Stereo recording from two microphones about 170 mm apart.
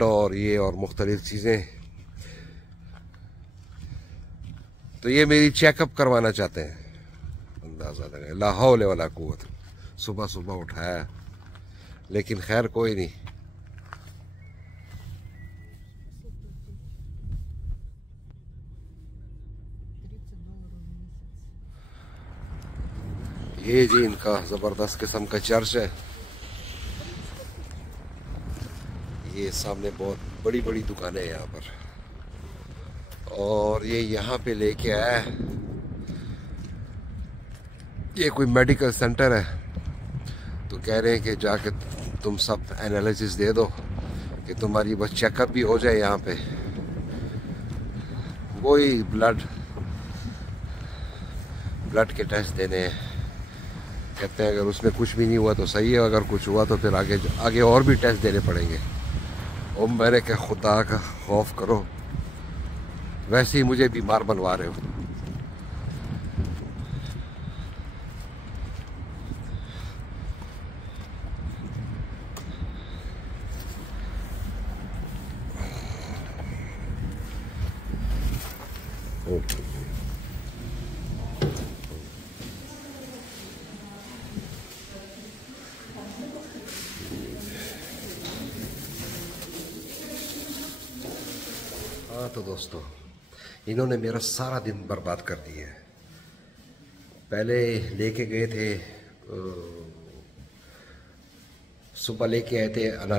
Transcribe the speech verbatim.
भुट्टा और ये और मुख्तलिफ चीज़ें। तो ये मेरी चेकअप करवाना चाहते हैं। अंदाज़ा लगा, ला हौले वला कुव्वत। सुबह सुबह उठाया, लेकिन खैर कोई नहीं। ये जी इनका ज़बरदस्त किस्म का चर्च है। ये सामने बहुत बड़ी बड़ी दुकानें हैं यहाँ पर, और ये यहाँ पे लेके आया है। ये कोई मेडिकल सेंटर है, तो कह रहे हैं कि जाके तुम सब एनालिसिस दे दो कि तुम्हारी बस चेकअप भी हो जाए यहाँ पे। वही ब्लड ब्लड के टेस्ट देने हैं। कहते हैं अगर उसमें कुछ भी नहीं हुआ तो सही है, अगर कुछ हुआ तो फिर आगे आगे और भी टेस्ट देने पड़ेंगे। और मैंने क्या, खुदा का खौफ करो, वैसे ही मुझे बीमार बनवा रहे हो। हाँ तो दोस्तों, इन्होंने मेरा सारा दिन बर्बाद कर दिया है। पहले लेके गए थे, सुबह लेके आए थे अनार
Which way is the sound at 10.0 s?
15° left (ahead or behind).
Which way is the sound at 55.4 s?
Centre (ahead or behind).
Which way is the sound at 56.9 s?
5° left (ahead or behind).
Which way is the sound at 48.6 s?
15° left (ahead or behind).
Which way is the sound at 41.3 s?
5° left (ahead or behind).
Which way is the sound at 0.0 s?
Centre (ahead or behind).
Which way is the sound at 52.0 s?
5° left (ahead or behind).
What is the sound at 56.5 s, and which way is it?
Speech, 15° left (ahead or behind).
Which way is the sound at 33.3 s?
Centre (ahead or behind).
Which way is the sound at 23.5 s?
10° left (ahead or behind).